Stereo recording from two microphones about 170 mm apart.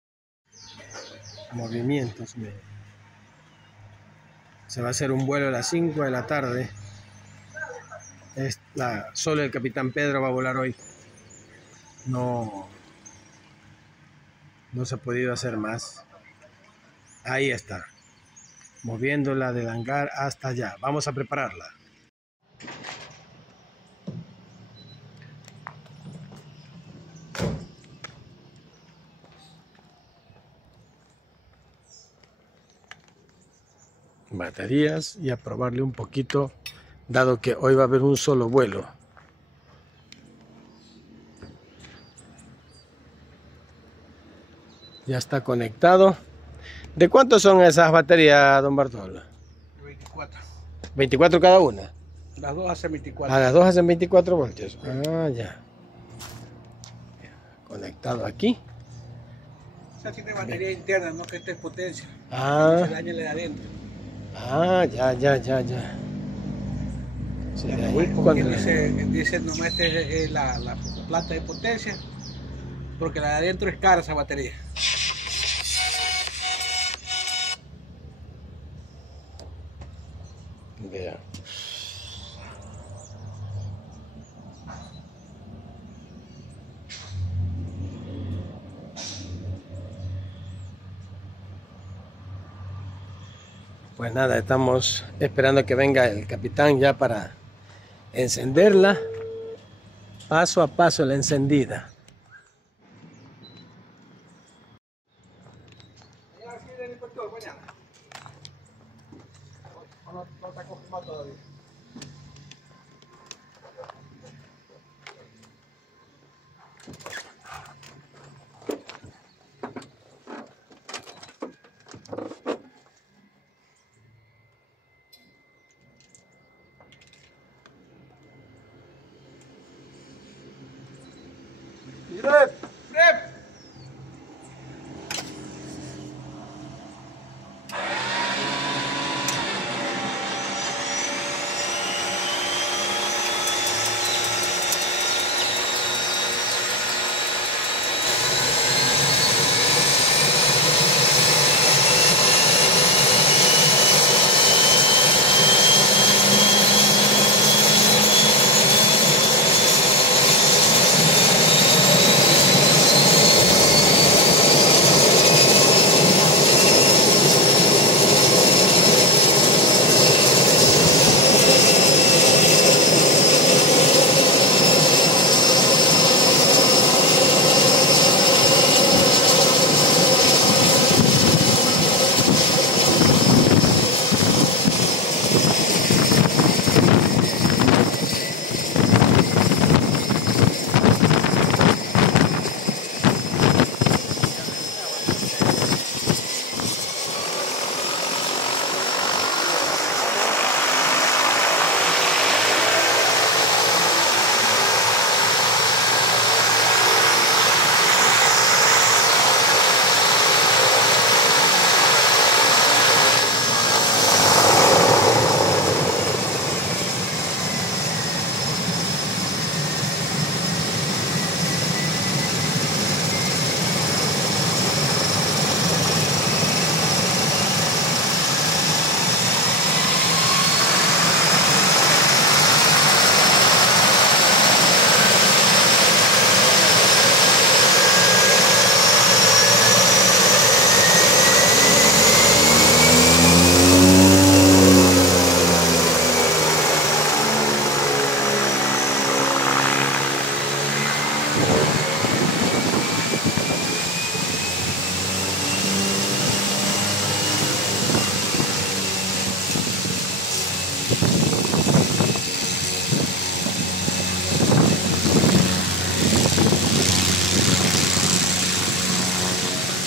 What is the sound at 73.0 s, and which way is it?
Speech, 90° right.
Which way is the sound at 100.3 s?
5° right (ahead or behind).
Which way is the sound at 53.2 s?
Centre (ahead or behind).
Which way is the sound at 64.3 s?
5° left (ahead or behind).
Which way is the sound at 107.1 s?
5° left (ahead or behind).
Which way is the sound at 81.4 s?
60° right (ahead or behind).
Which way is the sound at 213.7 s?
25° left (ahead or behind).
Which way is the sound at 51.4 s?
10° right (ahead or behind).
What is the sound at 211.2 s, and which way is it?
Vehicle, 25° left (ahead or behind).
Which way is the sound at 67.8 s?
5° left (ahead or behind).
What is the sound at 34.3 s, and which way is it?
Speech, 5° right (ahead or behind).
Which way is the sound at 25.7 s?
20° left (ahead or behind).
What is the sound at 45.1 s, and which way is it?
Speech, centre (ahead or behind).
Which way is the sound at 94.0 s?
5° left (ahead or behind).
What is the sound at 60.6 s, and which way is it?
Speech, 90° right.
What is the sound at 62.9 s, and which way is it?
A man's voice, 80° right.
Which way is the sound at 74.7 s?
45° left (ahead or behind).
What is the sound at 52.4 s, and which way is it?
A man's voice, 60° right (ahead or behind).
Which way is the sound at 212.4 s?
25° left (ahead or behind).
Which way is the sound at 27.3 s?
5° left (ahead or behind).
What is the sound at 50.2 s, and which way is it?
Speech, 70° right (ahead or behind).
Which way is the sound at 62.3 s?
5° left (ahead or behind).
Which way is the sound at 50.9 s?
5° left (ahead or behind).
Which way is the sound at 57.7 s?
5° left (ahead or behind).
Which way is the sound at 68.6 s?
50° right (ahead or behind).